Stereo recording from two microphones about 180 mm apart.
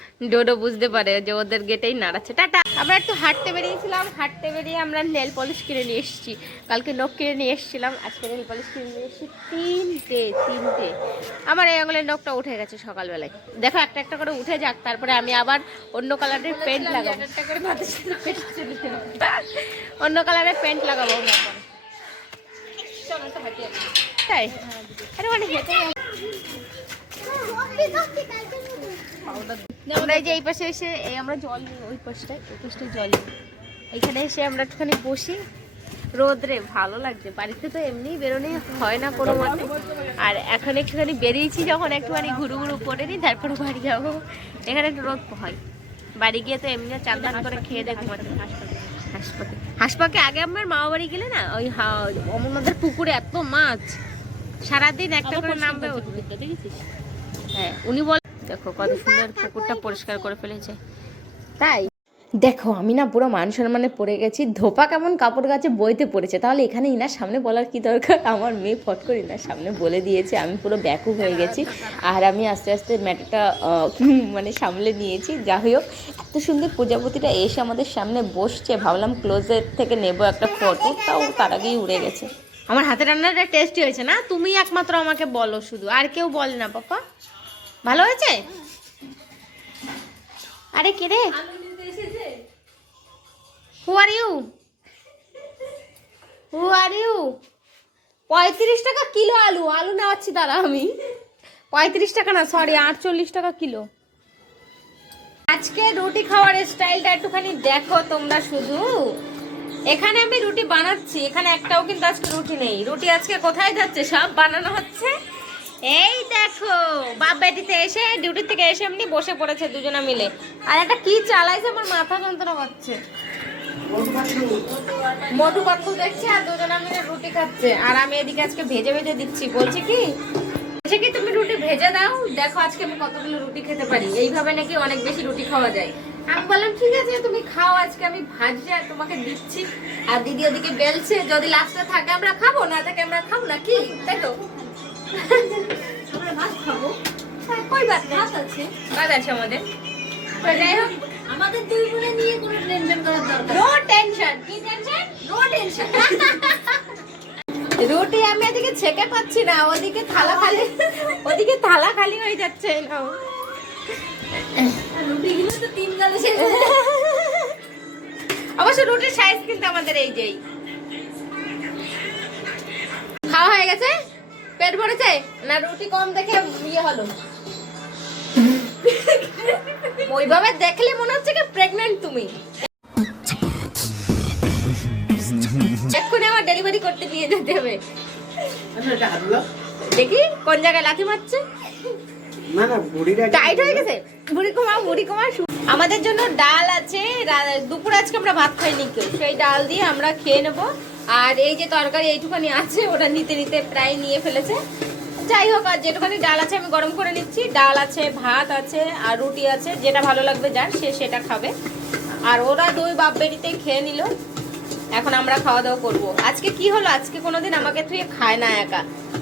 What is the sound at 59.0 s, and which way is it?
A child's voice, 40° left (ahead or behind).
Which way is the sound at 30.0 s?
5° right (ahead or behind).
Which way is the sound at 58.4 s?
15° left (ahead or behind).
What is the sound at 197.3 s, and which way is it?
A woman's voice, centre (ahead or behind).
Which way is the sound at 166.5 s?
20° left (ahead or behind).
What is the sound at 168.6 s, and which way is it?
A woman's voice, centre (ahead or behind).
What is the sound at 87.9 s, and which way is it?
A child's voice, 5° left (ahead or behind).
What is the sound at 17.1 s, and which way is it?
A woman's voice, 30° right (ahead or behind).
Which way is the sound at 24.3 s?
5° left (ahead or behind).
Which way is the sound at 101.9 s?
15° right (ahead or behind).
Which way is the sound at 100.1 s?
5° left (ahead or behind).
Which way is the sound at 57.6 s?
Centre (ahead or behind).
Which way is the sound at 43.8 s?
Centre (ahead or behind).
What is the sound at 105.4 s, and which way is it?
A woman's voice, 15° left (ahead or behind).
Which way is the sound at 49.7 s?
Centre (ahead or behind).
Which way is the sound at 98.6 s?
10° right (ahead or behind).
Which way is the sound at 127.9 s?
5° left (ahead or behind).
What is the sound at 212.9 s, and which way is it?
A woman's voice, centre (ahead or behind).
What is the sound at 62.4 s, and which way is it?
A woman's voice, centre (ahead or behind).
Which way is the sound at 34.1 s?
15° left (ahead or behind).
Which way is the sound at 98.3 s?
Centre (ahead or behind).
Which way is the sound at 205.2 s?
5° left (ahead or behind).